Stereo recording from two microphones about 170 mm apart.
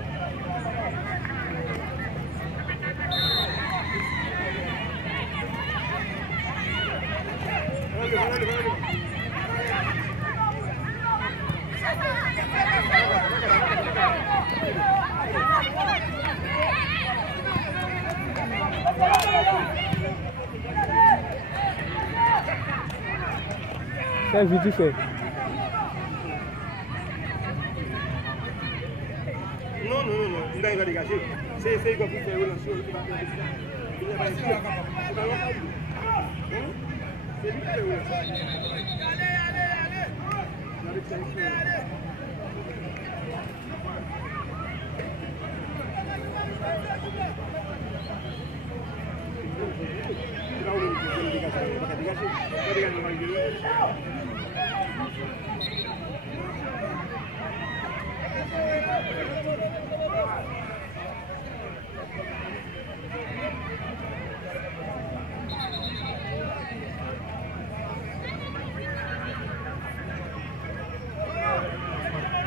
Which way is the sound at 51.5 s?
60° left (ahead or behind).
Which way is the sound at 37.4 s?
60° left (ahead or behind).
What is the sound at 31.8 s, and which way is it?
Speech, 60° left (ahead or behind).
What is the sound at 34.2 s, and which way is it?
Speech, 65° left (ahead or behind).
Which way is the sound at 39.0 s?
60° left (ahead or behind).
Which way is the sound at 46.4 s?
65° left (ahead or behind).